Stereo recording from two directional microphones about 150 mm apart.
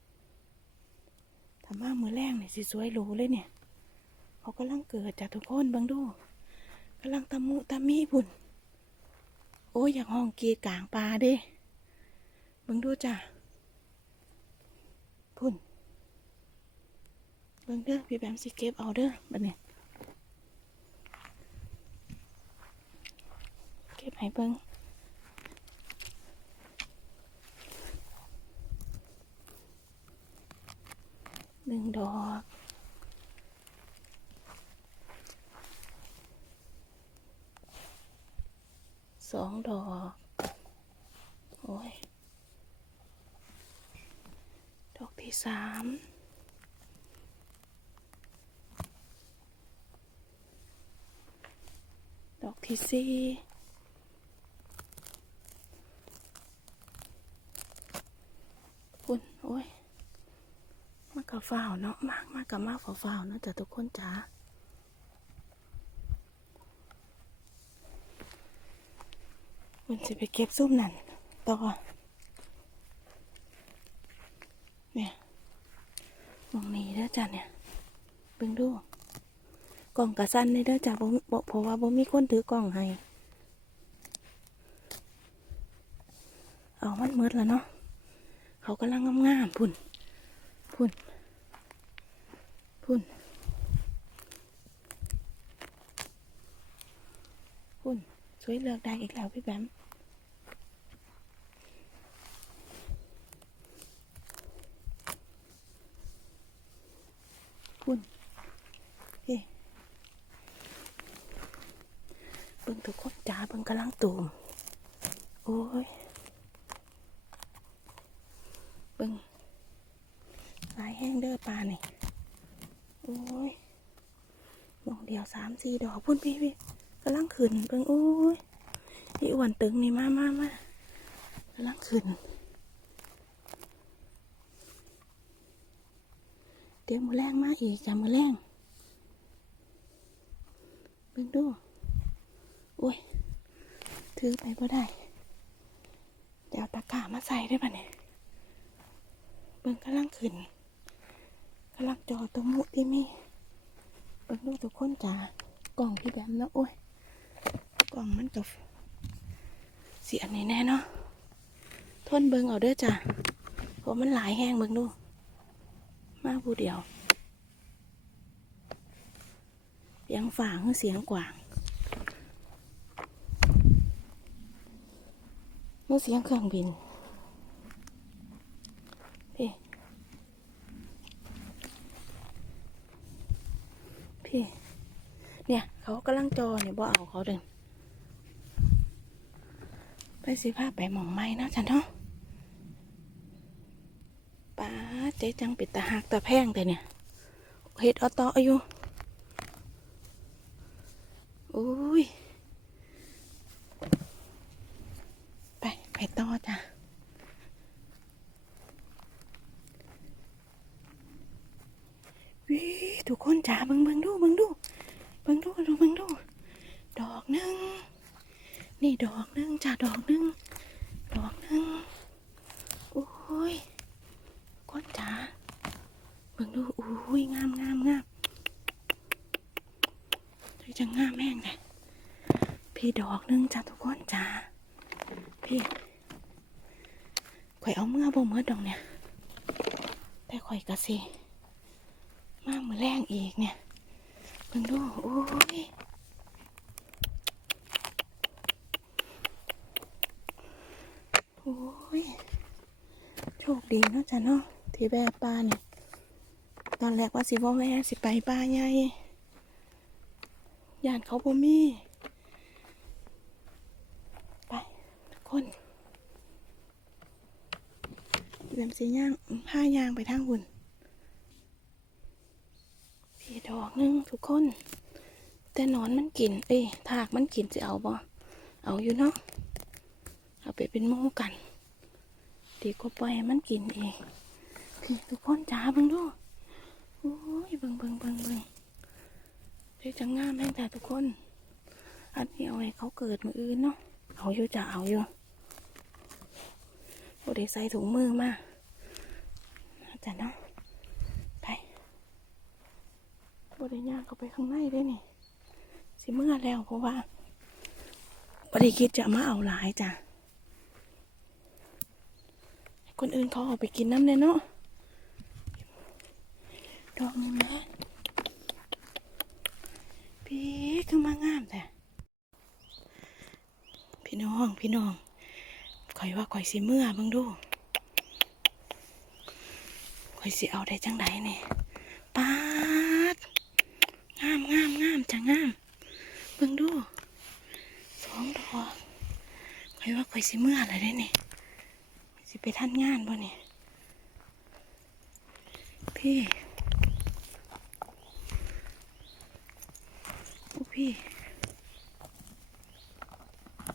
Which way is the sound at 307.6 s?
40° left (ahead or behind).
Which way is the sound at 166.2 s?
10° left (ahead or behind).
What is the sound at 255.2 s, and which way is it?
Speech, 20° left (ahead or behind).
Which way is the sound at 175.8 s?
30° left (ahead or behind).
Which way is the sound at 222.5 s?
10° left (ahead or behind).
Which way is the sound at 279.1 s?
15° left (ahead or behind).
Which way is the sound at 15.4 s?
20° right (ahead or behind).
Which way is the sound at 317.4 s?
30° left (ahead or behind).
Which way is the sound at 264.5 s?
15° left (ahead or behind).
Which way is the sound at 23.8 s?
Centre (ahead or behind).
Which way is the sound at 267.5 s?
45° left (ahead or behind).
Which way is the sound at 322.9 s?
Centre (ahead or behind).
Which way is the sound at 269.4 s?
Centre (ahead or behind).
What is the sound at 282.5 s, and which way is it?
Speech, 5° left (ahead or behind).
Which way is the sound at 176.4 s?
30° left (ahead or behind).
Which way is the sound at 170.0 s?
10° left (ahead or behind).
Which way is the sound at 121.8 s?
5° right (ahead or behind).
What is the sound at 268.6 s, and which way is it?
Speech, 20° left (ahead or behind).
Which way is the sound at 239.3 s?
40° left (ahead or behind).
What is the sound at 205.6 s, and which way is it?
Whispering, 5° right (ahead or behind).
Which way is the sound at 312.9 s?
Centre (ahead or behind).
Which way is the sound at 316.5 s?
15° left (ahead or behind).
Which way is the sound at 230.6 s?
Centre (ahead or behind).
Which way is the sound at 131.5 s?
25° left (ahead or behind).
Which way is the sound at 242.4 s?
Centre (ahead or behind).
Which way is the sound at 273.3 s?
5° left (ahead or behind).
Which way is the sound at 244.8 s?
5° left (ahead or behind).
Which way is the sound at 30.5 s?
5° left (ahead or behind).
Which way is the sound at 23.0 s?
10° left (ahead or behind).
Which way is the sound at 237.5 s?
Centre (ahead or behind).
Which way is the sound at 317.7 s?
45° left (ahead or behind).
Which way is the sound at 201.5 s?
Centre (ahead or behind).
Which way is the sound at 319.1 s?
10° left (ahead or behind).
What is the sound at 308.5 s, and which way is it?
Speech, 10° left (ahead or behind).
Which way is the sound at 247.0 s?
5° left (ahead or behind).